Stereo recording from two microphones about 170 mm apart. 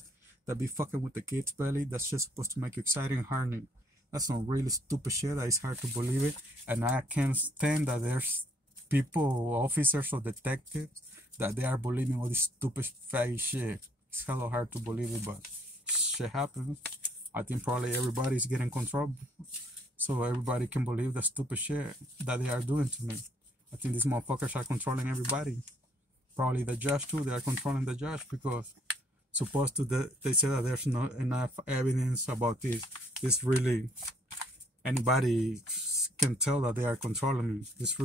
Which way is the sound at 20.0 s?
10° right (ahead or behind).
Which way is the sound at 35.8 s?
Centre (ahead or behind).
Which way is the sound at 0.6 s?
15° right (ahead or behind).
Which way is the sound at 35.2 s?
Centre (ahead or behind).